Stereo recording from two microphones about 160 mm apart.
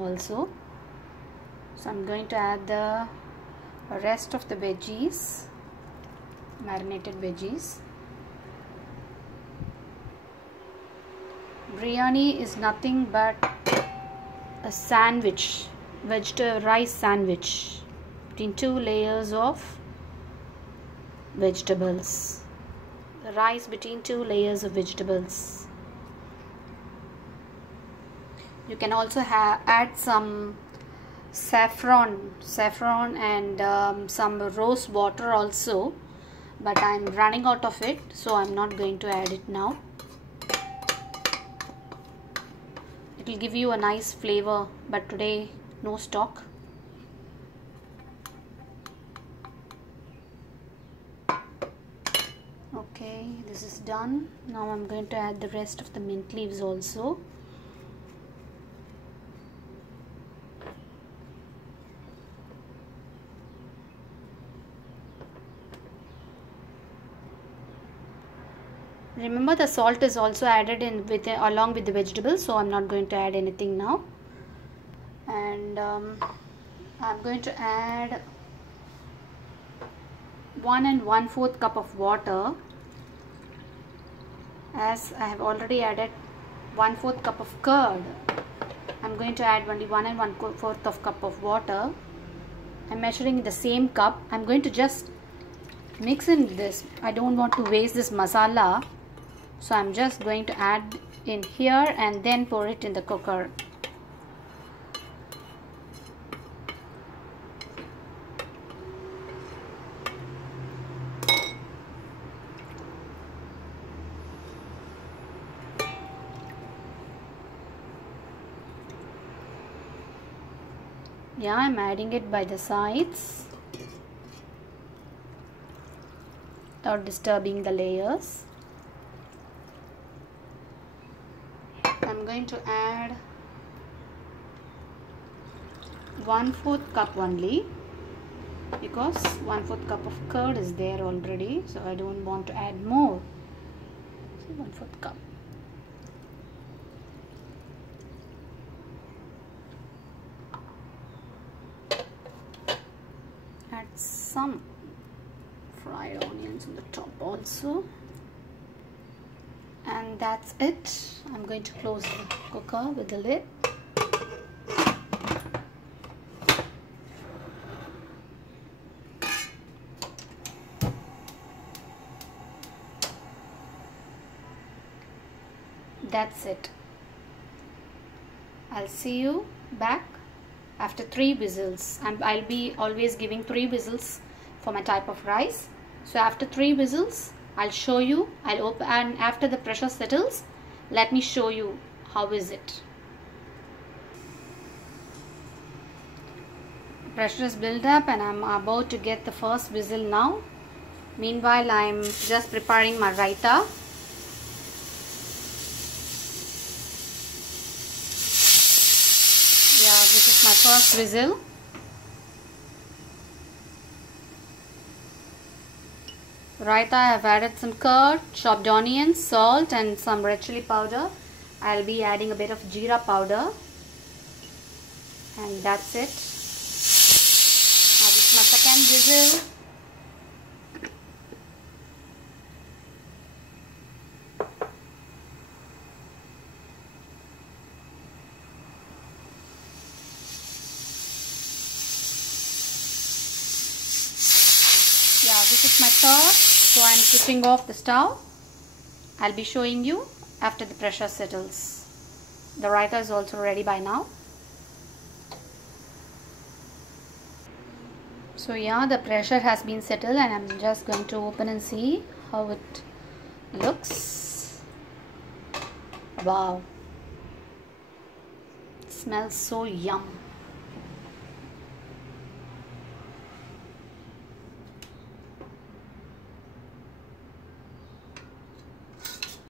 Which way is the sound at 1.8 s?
15° right (ahead or behind).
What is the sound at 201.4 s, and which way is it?
A woman's voice, 5° right (ahead or behind).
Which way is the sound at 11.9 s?
5° right (ahead or behind).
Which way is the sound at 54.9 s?
5° right (ahead or behind).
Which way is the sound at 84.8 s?
15° right (ahead or behind).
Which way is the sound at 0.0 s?
10° right (ahead or behind).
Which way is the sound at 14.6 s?
10° right (ahead or behind).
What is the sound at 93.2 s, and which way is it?
Speech, 10° right (ahead or behind).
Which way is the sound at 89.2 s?
20° right (ahead or behind).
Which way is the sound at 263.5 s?
Centre (ahead or behind).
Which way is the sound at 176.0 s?
Centre (ahead or behind).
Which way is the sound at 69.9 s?
5° right (ahead or behind).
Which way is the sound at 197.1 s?
5° right (ahead or behind).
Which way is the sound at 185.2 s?
10° right (ahead or behind).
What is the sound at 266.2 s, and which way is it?
A woman's voice, 5° right (ahead or behind).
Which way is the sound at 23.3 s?
5° right (ahead or behind).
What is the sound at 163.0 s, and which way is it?
Speech, 25° right (ahead or behind).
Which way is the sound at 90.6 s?
15° right (ahead or behind).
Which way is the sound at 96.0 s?
10° right (ahead or behind).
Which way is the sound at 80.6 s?
20° right (ahead or behind).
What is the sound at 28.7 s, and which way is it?
Speech, 15° right (ahead or behind).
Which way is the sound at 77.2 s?
20° right (ahead or behind).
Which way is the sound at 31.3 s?
Centre (ahead or behind).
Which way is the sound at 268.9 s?
5° right (ahead or behind).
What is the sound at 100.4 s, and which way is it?
Speech, 10° right (ahead or behind).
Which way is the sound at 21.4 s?
5° right (ahead or behind).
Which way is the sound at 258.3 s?
Centre (ahead or behind).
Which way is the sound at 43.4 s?
Centre (ahead or behind).